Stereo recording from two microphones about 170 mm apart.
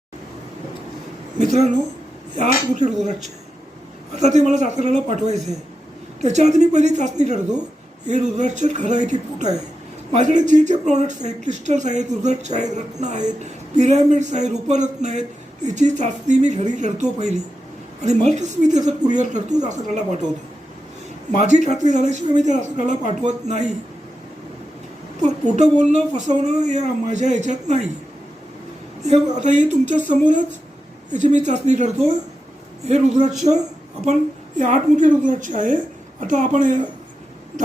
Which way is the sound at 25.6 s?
45° right (ahead or behind).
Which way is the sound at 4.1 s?
40° right (ahead or behind).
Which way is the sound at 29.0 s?
45° right (ahead or behind).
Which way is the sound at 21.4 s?
45° right (ahead or behind).